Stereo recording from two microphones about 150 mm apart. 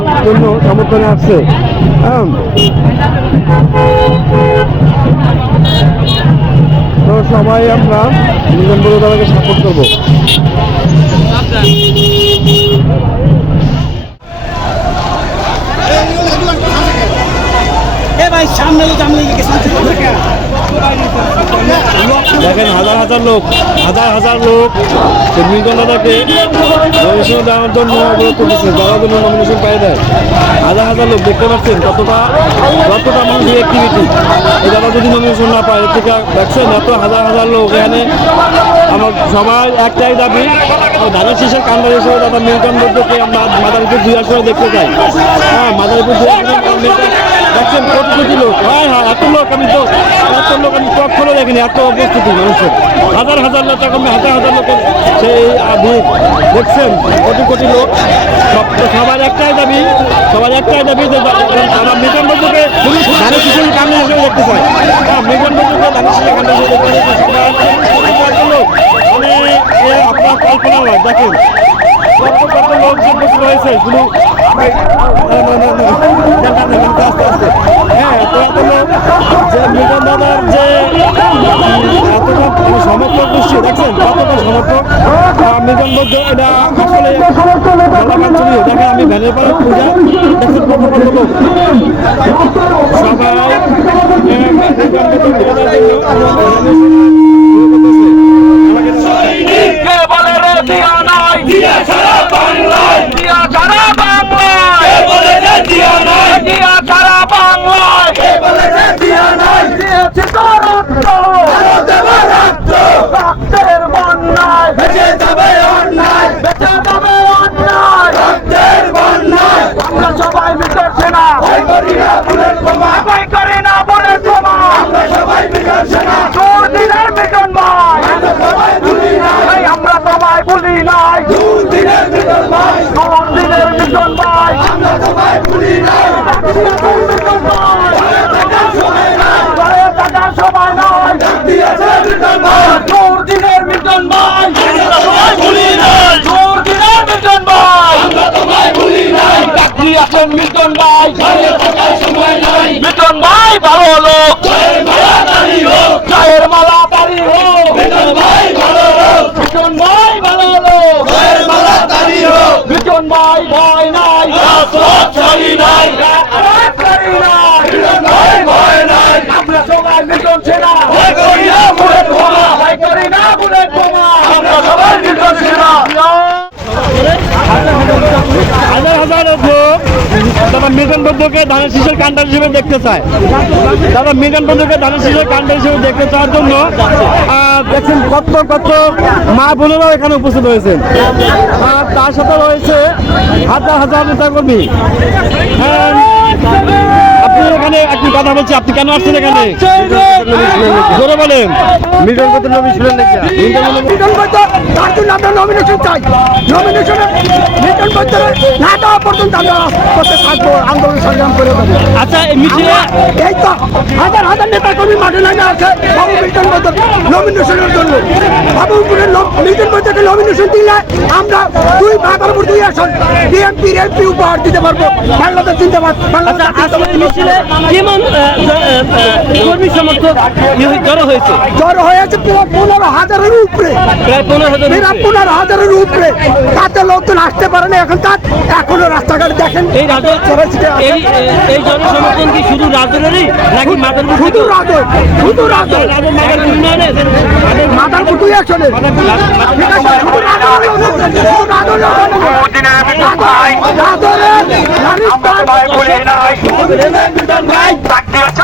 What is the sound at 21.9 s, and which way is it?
Speech, 45° left (ahead or behind).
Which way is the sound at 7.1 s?
15° left (ahead or behind).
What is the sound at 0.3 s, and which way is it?
Speech, 15° left (ahead or behind).